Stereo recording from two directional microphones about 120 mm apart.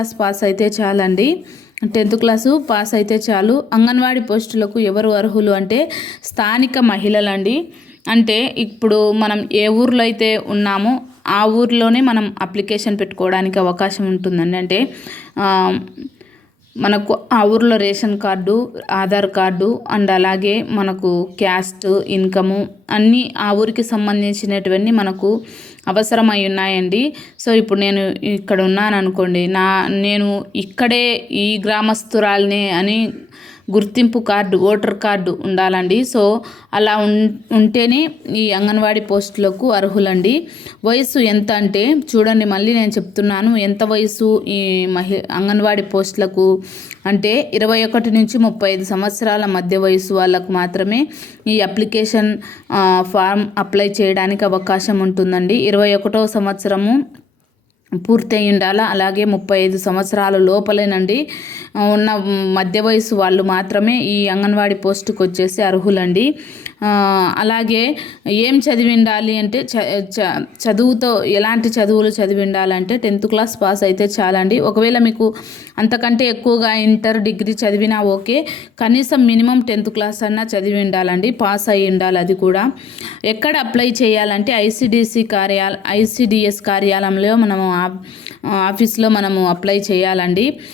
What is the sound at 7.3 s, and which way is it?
Speech, 5° right (ahead or behind).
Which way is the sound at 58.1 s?
20° left (ahead or behind).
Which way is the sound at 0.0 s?
30° left (ahead or behind).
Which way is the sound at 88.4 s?
55° left (ahead or behind).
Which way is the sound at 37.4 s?
15° left (ahead or behind).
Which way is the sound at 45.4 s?
25° left (ahead or behind).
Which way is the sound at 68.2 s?
45° left (ahead or behind).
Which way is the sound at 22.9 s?
10° left (ahead or behind).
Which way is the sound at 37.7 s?
35° left (ahead or behind).